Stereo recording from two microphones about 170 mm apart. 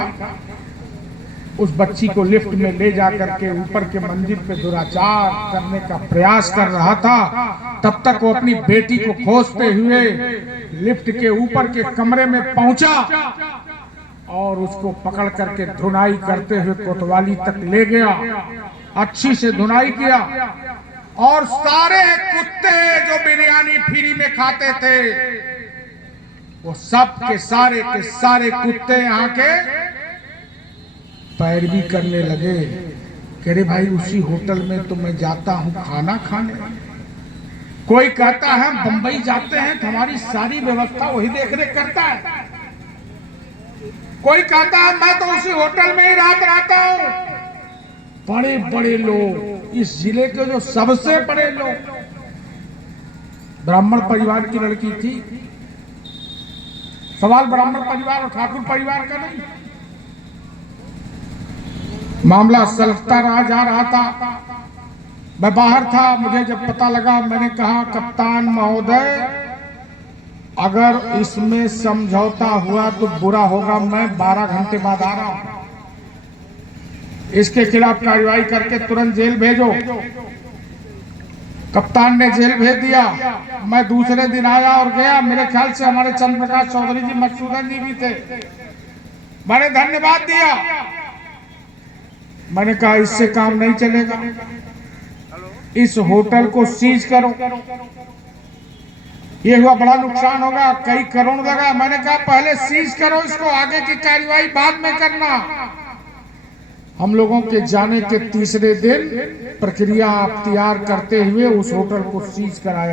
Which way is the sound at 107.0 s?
20° right (ahead or behind).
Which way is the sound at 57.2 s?
30° right (ahead or behind).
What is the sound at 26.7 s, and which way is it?
A man's voice, 25° right (ahead or behind).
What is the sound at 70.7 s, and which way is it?
A man's voice, 20° right (ahead or behind).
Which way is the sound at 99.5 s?
15° right (ahead or behind).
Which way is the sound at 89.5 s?
15° right (ahead or behind).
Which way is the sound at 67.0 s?
45° right (ahead or behind).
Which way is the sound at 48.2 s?
30° right (ahead or behind).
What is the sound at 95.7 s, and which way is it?
A man's voice, 15° right (ahead or behind).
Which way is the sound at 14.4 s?
30° right (ahead or behind).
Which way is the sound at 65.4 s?
30° right (ahead or behind).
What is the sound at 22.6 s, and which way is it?
A man's voice, 25° right (ahead or behind).